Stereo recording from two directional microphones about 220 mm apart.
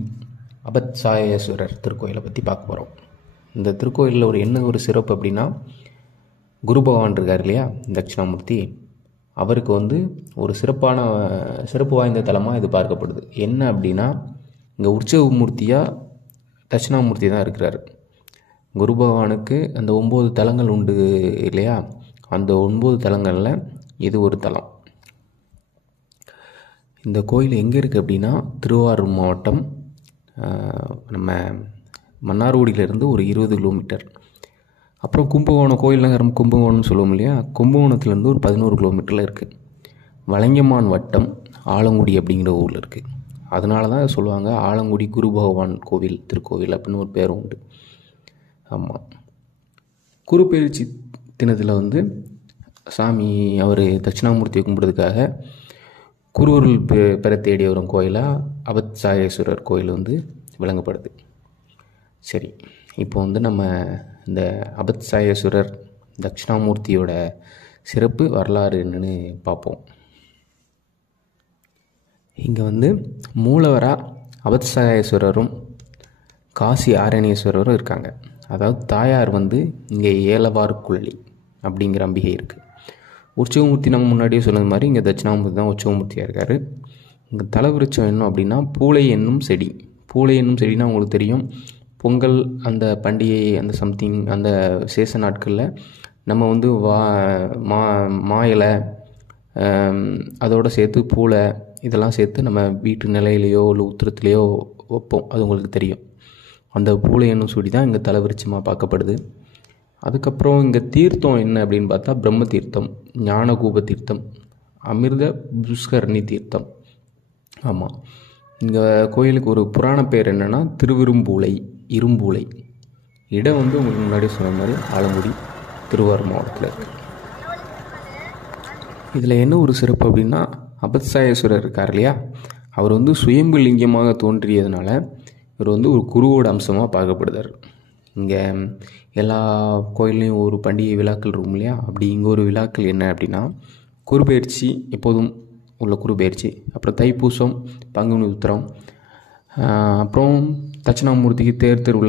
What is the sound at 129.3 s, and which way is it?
Speech, 50° left (ahead or behind).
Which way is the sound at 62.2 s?
45° left (ahead or behind).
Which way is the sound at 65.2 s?
45° left (ahead or behind).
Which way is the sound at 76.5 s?
45° left (ahead or behind).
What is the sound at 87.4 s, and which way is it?
Speech, 45° left (ahead or behind).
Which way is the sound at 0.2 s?
35° left (ahead or behind).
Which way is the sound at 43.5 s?
45° left (ahead or behind).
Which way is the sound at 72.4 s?
45° left (ahead or behind).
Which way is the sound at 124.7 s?
5° left (ahead or behind).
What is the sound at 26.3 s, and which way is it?
A man's voice, 45° left (ahead or behind).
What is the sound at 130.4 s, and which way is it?
Speech, 50° left (ahead or behind).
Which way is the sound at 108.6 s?
45° left (ahead or behind).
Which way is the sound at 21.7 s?
45° left (ahead or behind).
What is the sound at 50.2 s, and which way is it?
Speech, 45° left (ahead or behind).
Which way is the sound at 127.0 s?
5° left (ahead or behind).